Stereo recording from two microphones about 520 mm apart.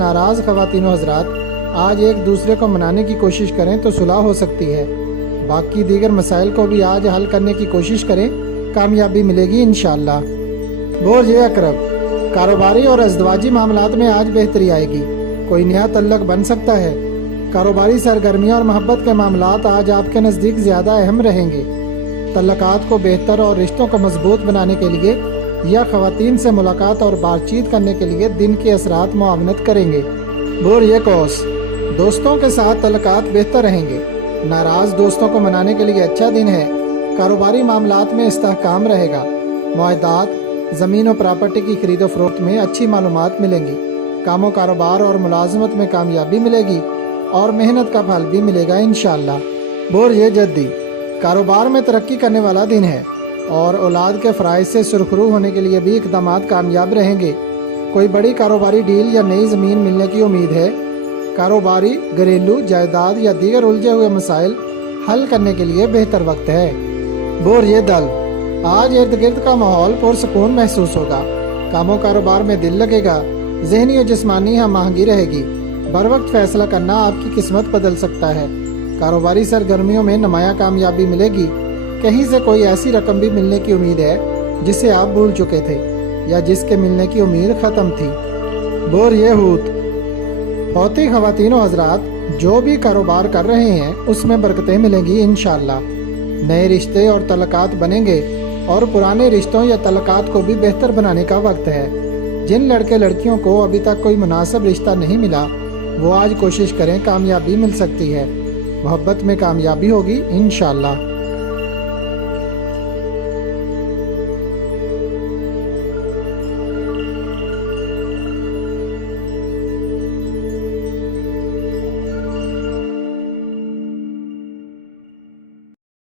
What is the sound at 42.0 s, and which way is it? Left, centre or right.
Speech, centre.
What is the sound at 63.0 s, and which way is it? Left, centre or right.
Speech, centre.